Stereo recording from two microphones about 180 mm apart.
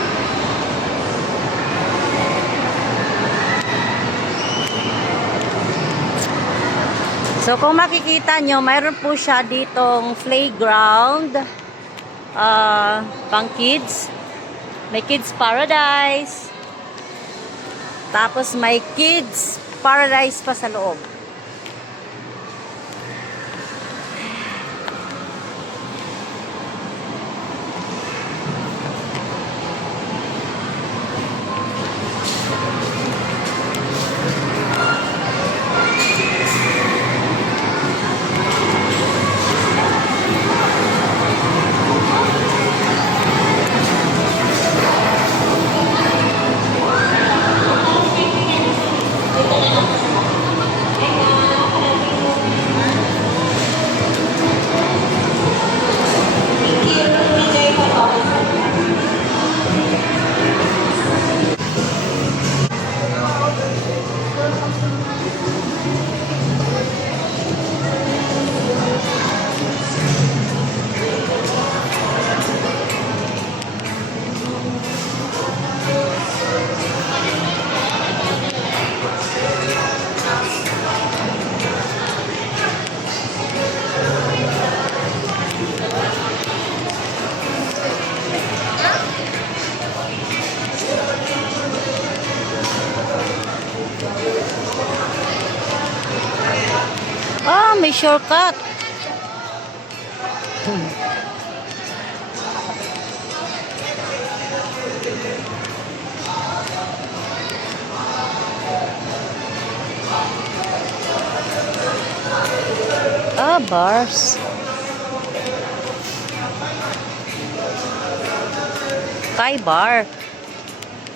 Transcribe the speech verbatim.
So kung makikita nyo, mayroon po siya ditong playground, uh, pang kids. May kids paradise. Tapos may kids paradise pa sa loob. Ah, may shortcut. Hmm. Ah, bars. Sky bar.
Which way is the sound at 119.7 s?
5° left (ahead or behind).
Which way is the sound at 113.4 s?
10° left (ahead or behind).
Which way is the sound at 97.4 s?
15° left (ahead or behind).